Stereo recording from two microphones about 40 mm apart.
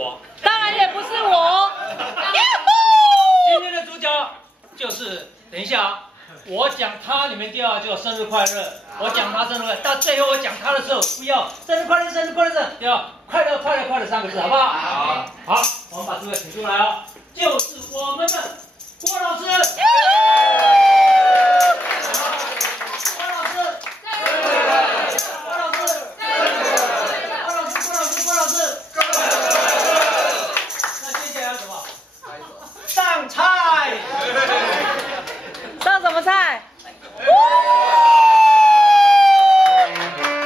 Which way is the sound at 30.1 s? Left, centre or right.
Centre.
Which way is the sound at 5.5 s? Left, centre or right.
Right.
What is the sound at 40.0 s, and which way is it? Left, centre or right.
Music, centre.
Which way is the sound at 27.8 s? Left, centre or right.
Centre.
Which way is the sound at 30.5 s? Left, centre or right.
Left.